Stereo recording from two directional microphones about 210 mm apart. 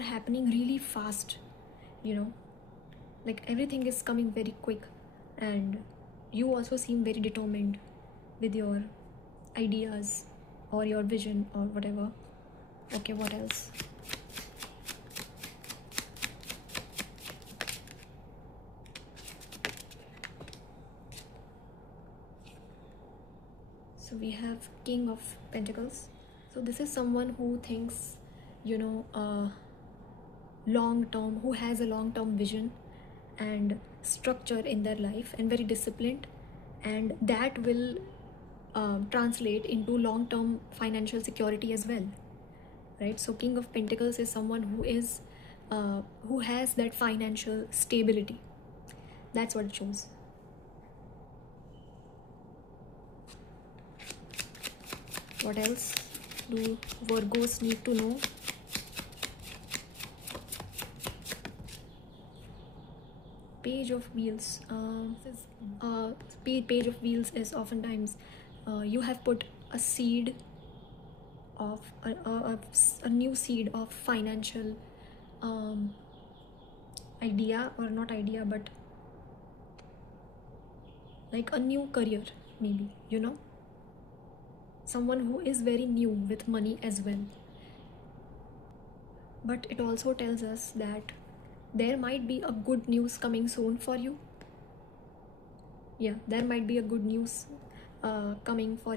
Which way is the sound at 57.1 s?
45° left (ahead or behind).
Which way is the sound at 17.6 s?
Centre (ahead or behind).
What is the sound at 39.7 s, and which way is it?
A woman's voice, 45° left (ahead or behind).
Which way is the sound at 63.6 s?
50° left (ahead or behind).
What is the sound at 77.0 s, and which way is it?
Speech, 55° left (ahead or behind).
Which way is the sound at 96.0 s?
50° left (ahead or behind).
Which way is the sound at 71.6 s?
50° left (ahead or behind).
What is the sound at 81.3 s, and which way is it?
A woman's voice, 55° left (ahead or behind).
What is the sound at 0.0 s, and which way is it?
A woman's voice, 50° left (ahead or behind).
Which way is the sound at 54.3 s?
5° left (ahead or behind).